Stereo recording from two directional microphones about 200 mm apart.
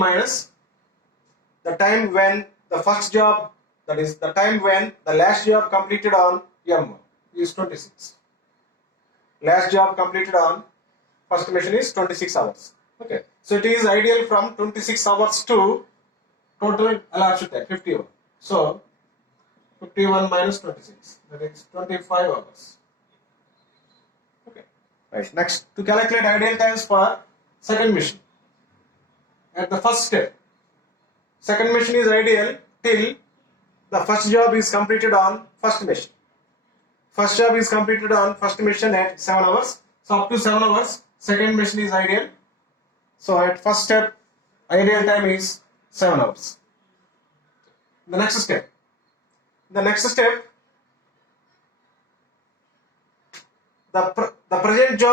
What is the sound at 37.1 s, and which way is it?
Speech, 15° left (ahead or behind).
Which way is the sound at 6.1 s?
15° left (ahead or behind).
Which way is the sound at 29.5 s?
15° left (ahead or behind).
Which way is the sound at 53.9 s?
15° left (ahead or behind).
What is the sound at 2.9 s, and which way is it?
Speech, 50° left (ahead or behind).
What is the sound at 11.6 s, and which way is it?
Speech, 15° left (ahead or behind).